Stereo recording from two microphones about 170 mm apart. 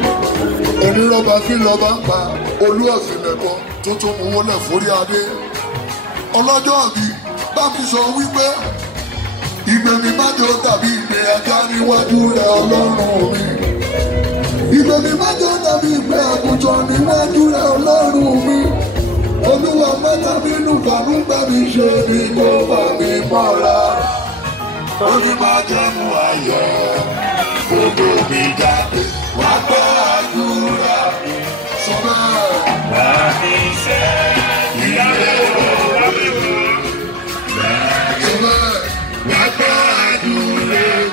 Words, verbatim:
Onílọ́ba kí lọ́ba ń pa olú ọ̀sìnlẹ̀kọ tuntun mú wọlé forí adé. Ọlọ́jọ́ bí bá mi sọ wípé ìgbẹ́ mi má jọ tàbí ìgbẹ́ ajá níwájú rẹ̀ Ọlọ́run mi. Ìgbẹ́ mi má jọ tàbí ìgbẹ́ àgùntàn níwájú rẹ̀ Ọlọ́run mi. Olúwa mẹ́ta nínú fàánú bá mi ṣe ní kó bá mi mọ́ra. Oní máa jẹ́ mú ayọ̀ gbogbo mi jáde. Wá gbọ́ àdúrà mi sọ bẹ́ẹ̀. Wá mi ṣe ilé òwe. Sọ bẹ́ẹ̀. Wá gbọ́ àdúrà.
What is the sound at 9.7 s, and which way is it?
Music, 40° right (ahead or behind).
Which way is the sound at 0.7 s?
55° right (ahead or behind).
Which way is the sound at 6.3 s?
50° right (ahead or behind).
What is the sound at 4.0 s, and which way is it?
Music, 55° right (ahead or behind).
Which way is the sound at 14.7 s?
35° right (ahead or behind).